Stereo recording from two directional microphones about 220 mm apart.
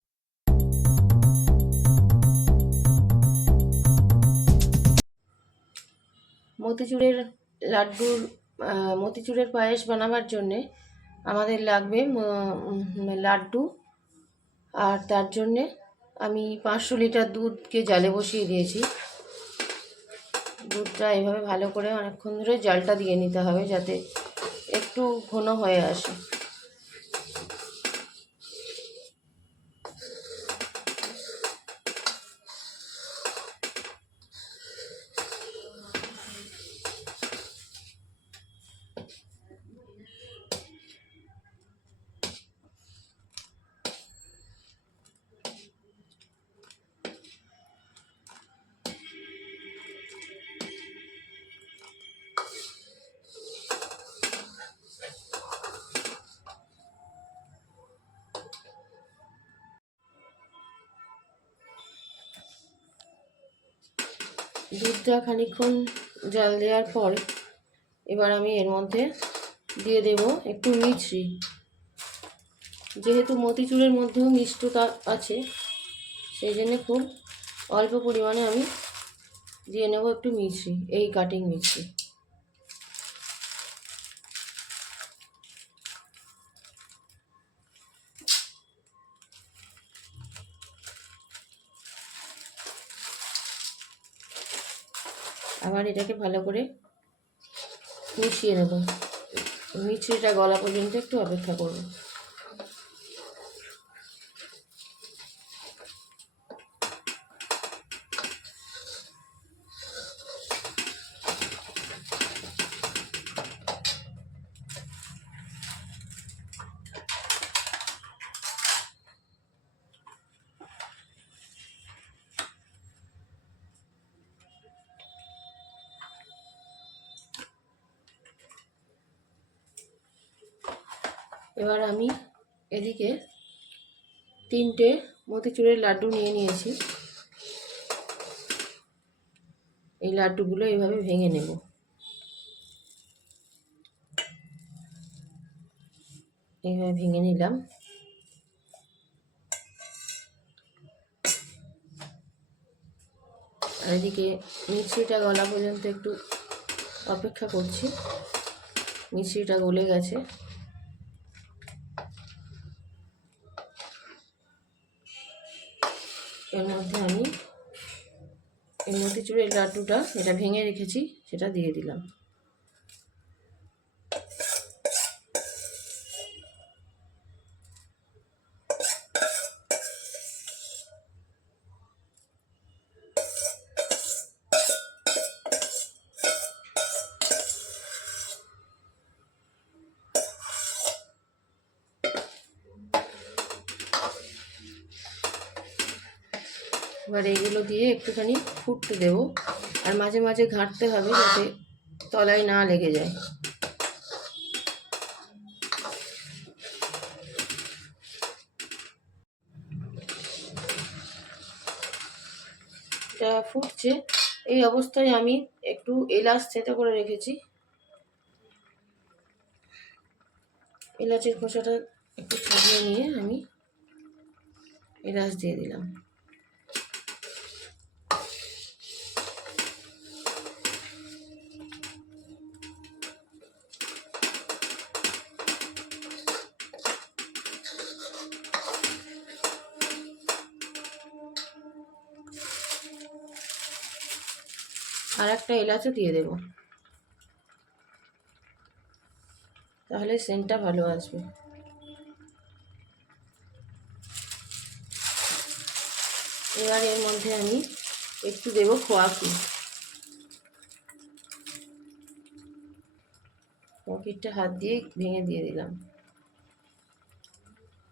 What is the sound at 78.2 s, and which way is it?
A woman's voice, 30° right (ahead or behind).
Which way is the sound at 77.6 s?
20° right (ahead or behind).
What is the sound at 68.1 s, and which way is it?
Speech, 35° right (ahead or behind).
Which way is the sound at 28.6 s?
Centre (ahead or behind).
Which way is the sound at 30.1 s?
Centre (ahead or behind).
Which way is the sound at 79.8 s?
25° right (ahead or behind).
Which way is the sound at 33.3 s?
Centre (ahead or behind).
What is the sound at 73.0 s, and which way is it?
A woman's voice, 30° right (ahead or behind).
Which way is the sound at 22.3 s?
Centre (ahead or behind).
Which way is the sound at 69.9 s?
30° right (ahead or behind).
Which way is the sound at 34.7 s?
Centre (ahead or behind).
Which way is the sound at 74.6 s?
15° right (ahead or behind).